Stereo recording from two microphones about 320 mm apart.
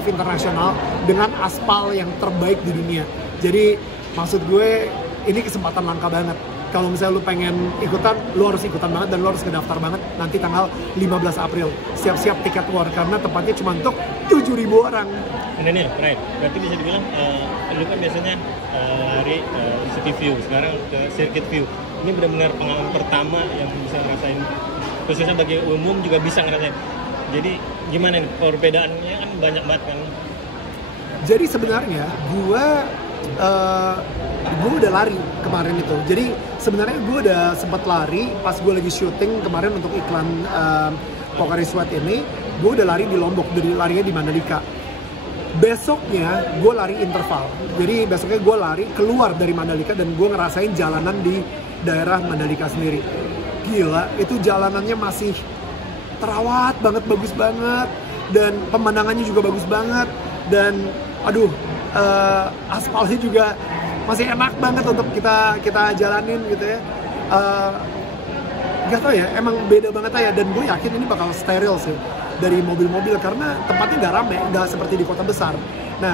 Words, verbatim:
internasional dengan aspal yang terbaik di dunia. Jadi maksud gue ini kesempatan langka banget. Kalau misalnya lu pengen ikutan, lu harus ikutan banget dan lu harus ngedaftar banget nanti tanggal lima belas April. Siap-siap tiket war karena tempatnya cuma untuk tujuh ribu orang. Daniel, right. Berarti bisa dibilang uh, lu kan biasanya uh, lari uh, city view, sekarang ke circuit view. Ini benar-benar pengalaman pertama yang bisa ngerasain, khususnya bagi umum juga bisa ngerasain. Jadi gimana nih perbedaannya, kan banyak banget kan? Jadi sebenarnya gue uh, gue udah lari kemarin itu. Jadi sebenarnya gue udah sempat lari pas gue lagi syuting kemarin untuk iklan uh, Pocari Sweat ini. Gue udah lari di Lombok, dari larinya di Mandalika. Besoknya gue lari interval. Jadi besoknya gue lari keluar dari Mandalika dan gue ngerasain jalanan di daerah Mandalika sendiri. Gila, itu jalanannya masih terawat banget, bagus banget, dan pemandangannya juga bagus banget, dan aduh uh, aspalnya juga masih enak banget untuk kita kita jalanin gitu ya. Uh, gak tau ya, emang beda banget aja, dan gue yakin ini bakal steril sih dari mobil-mobil karena tempatnya nggak rame, nggak seperti di kota besar.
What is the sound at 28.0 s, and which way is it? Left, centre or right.
Speech, right.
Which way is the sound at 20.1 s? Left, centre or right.
Right.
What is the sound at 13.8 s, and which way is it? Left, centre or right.
Speech, centre.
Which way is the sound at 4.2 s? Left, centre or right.
Centre.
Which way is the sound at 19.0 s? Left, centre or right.
Right.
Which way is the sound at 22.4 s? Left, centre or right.
Right.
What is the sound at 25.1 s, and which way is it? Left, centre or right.
Speech, right.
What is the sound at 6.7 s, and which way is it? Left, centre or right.
Speech, centre.